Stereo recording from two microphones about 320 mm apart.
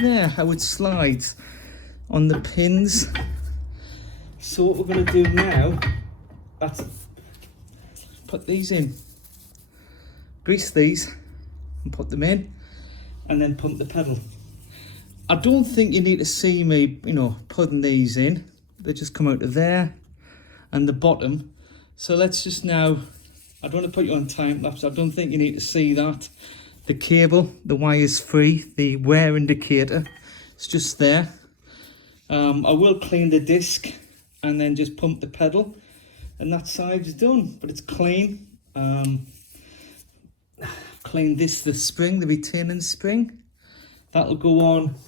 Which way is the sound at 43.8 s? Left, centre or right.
Centre.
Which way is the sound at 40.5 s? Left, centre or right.
Centre.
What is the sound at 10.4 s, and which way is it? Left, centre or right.
Speech, centre.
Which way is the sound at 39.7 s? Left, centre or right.
Left.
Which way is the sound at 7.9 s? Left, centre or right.
Centre.